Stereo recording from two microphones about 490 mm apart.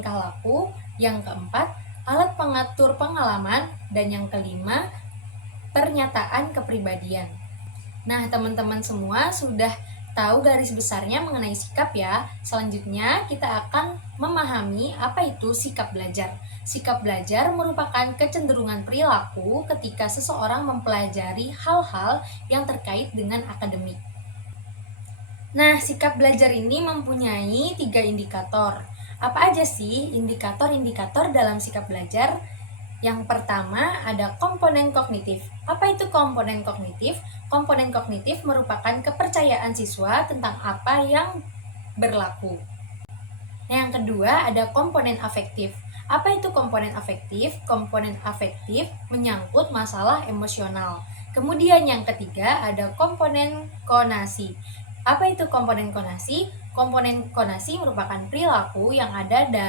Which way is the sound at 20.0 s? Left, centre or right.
Right.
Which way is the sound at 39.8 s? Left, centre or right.
Right.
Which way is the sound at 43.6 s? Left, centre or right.
Right.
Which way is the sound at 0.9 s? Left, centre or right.
Right.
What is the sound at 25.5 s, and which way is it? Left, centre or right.
A woman's voice, right.